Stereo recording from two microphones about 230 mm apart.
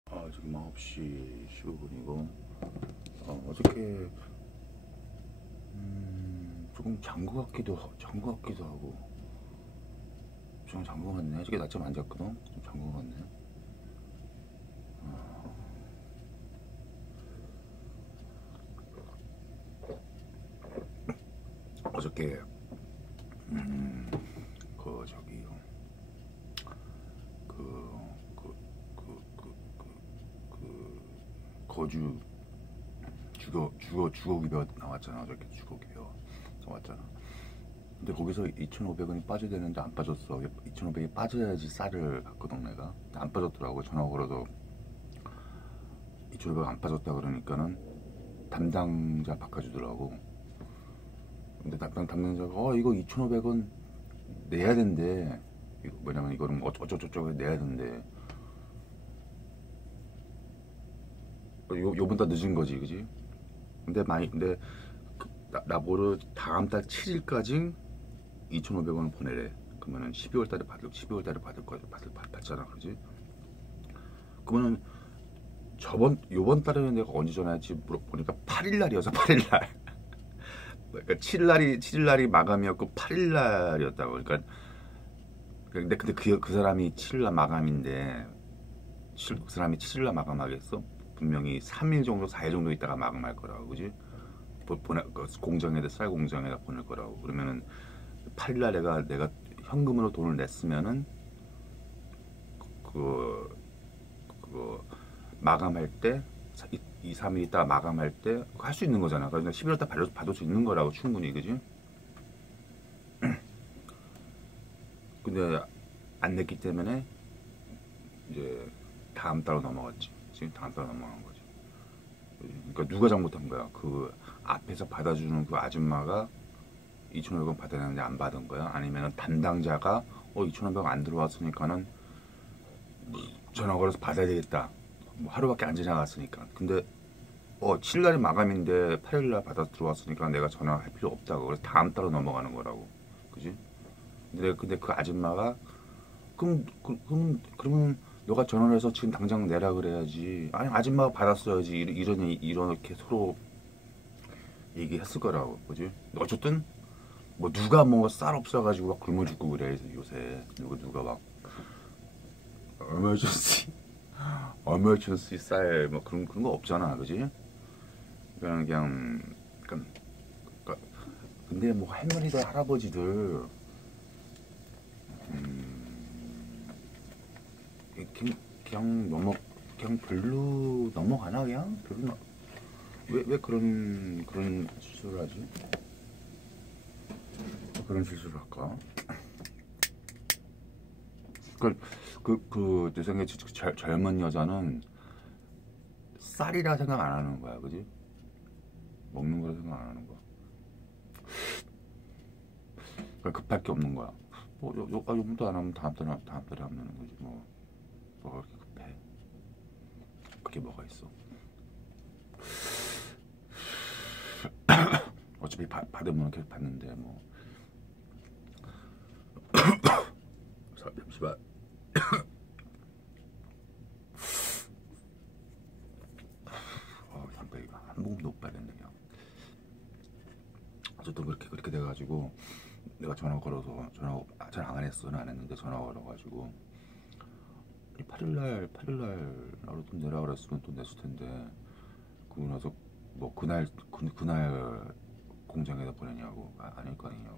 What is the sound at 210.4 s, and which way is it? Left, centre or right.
Speech, centre.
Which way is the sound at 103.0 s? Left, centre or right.
Centre.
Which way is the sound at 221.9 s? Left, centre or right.
Centre.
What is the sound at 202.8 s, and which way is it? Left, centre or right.
Speech, centre.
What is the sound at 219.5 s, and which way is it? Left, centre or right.
Cough, centre.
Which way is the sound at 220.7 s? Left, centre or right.
Centre.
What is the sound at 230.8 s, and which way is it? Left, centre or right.
Speech, centre.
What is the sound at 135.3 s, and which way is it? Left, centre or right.
Speech, centre.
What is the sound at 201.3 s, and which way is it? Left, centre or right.
Owl, centre.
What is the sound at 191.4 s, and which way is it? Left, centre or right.
Speech, centre.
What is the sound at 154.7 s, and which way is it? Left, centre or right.
Speech, centre.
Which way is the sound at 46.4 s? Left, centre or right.
Centre.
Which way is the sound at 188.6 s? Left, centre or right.
Centre.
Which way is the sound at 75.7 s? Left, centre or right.
Centre.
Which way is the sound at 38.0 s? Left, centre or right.
Centre.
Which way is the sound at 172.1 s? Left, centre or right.
Centre.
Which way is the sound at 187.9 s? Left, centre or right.
Centre.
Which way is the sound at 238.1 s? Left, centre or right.
Centre.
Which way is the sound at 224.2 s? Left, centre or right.
Centre.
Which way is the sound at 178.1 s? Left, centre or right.
Centre.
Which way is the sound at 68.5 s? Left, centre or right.
Centre.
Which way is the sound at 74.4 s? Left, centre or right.
Centre.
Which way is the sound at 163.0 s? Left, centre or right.
Left.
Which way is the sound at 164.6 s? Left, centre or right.
Centre.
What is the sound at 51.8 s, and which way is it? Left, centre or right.
Speech, centre.